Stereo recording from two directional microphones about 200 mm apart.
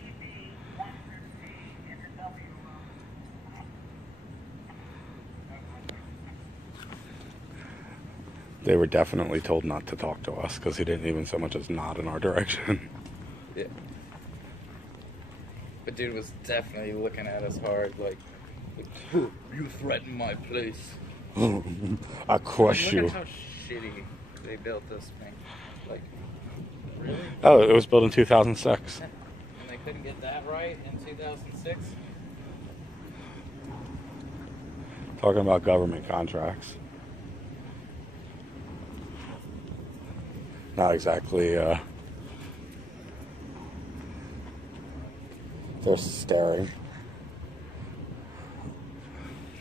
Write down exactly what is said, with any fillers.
They were definitely told not to talk to us because he didn't even so much as nod in our direction. Yeah. But dude was definitely looking at us hard, like, you threaten my place. I crush you. Look at how shitty they built this thing. Like, really? Oh, it was built in two thousand six. And they couldn't get that right in two thousand six? Talking about government contracts. Not exactly, uh... they're staring.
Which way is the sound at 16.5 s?
50° left (ahead or behind).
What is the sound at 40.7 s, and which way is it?
A man's voice, 15° right (ahead or behind).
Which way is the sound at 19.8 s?
50° left (ahead or behind).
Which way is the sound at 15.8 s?
50° left (ahead or behind).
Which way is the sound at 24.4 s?
50° left (ahead or behind).